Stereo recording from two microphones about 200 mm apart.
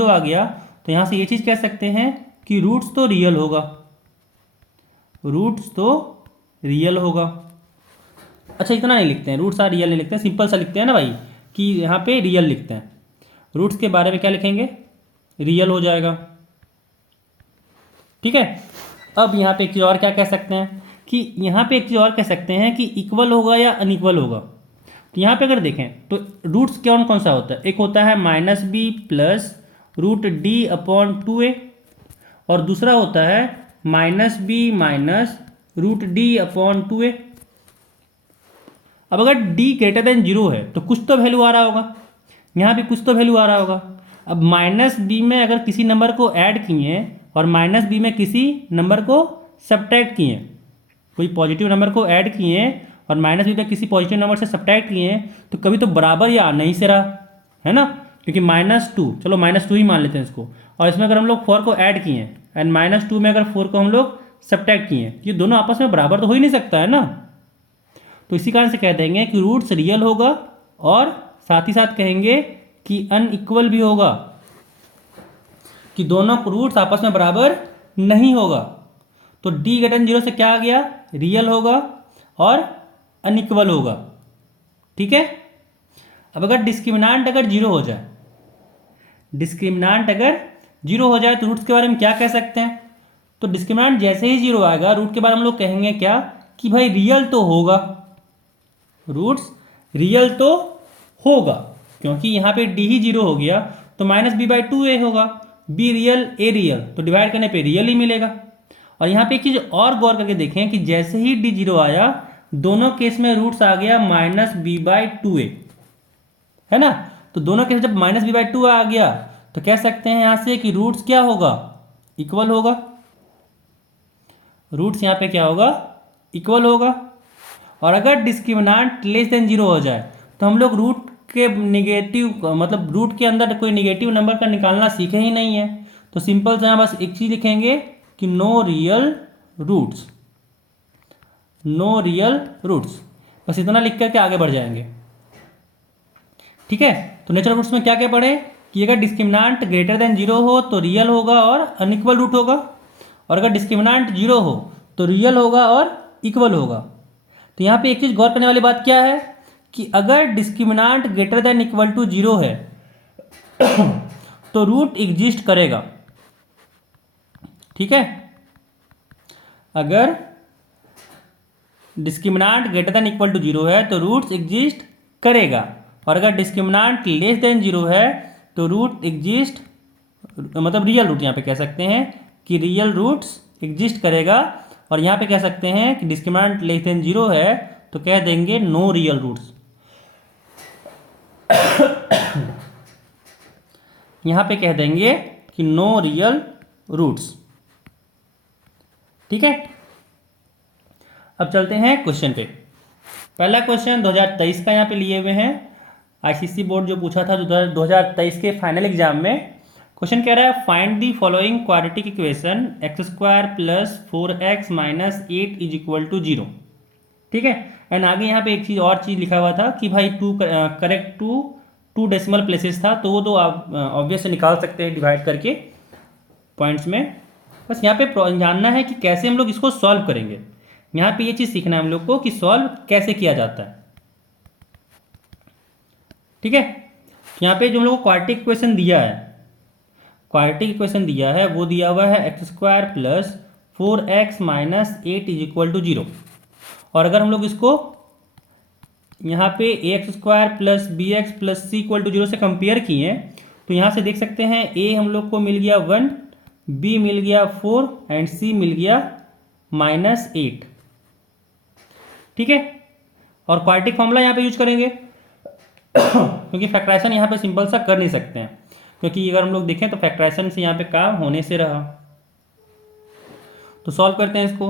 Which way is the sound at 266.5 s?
30° right (ahead or behind).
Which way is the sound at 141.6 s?
30° right (ahead or behind).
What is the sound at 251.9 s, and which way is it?
Speech, 35° right (ahead or behind).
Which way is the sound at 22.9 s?
35° right (ahead or behind).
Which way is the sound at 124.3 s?
30° right (ahead or behind).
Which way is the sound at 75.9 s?
25° right (ahead or behind).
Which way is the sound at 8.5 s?
30° right (ahead or behind).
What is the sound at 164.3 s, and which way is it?
Speech, 25° right (ahead or behind).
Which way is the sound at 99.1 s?
30° right (ahead or behind).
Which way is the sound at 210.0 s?
30° right (ahead or behind).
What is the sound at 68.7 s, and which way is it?
Speech, 35° right (ahead or behind).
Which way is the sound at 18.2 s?
25° right (ahead or behind).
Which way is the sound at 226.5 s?
35° right (ahead or behind).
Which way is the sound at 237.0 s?
35° right (ahead or behind).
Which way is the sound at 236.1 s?
35° right (ahead or behind).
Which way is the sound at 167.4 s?
25° right (ahead or behind).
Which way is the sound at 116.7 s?
30° right (ahead or behind).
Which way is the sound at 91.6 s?
35° right (ahead or behind).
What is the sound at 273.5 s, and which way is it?
Speech, 30° right (ahead or behind).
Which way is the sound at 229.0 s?
30° right (ahead or behind).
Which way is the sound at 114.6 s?
35° right (ahead or behind).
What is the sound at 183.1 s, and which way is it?
Speech, 30° right (ahead or behind).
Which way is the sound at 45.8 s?
35° right (ahead or behind).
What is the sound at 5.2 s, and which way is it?
Speech, 35° right (ahead or behind).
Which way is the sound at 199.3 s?
20° right (ahead or behind).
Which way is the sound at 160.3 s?
30° right (ahead or behind).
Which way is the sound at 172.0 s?
30° right (ahead or behind).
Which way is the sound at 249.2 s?
35° right (ahead or behind).